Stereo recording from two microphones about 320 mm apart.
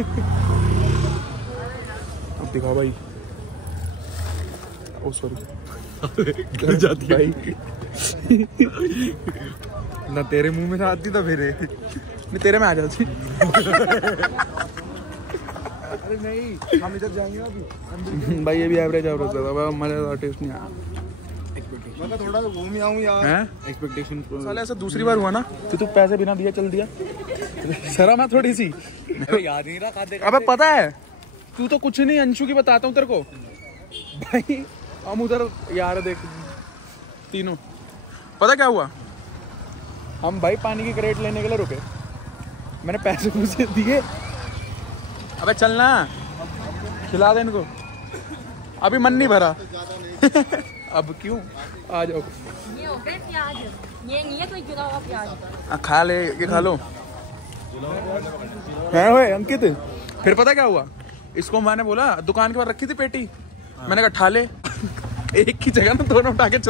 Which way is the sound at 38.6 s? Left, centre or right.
Centre.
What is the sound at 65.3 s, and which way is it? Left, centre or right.
Speech, left.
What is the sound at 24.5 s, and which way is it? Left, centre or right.
Speech, centre.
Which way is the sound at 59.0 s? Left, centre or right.
Centre.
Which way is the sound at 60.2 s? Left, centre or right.
Left.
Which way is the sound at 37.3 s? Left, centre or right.
Left.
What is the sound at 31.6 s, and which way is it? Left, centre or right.
Speech, left.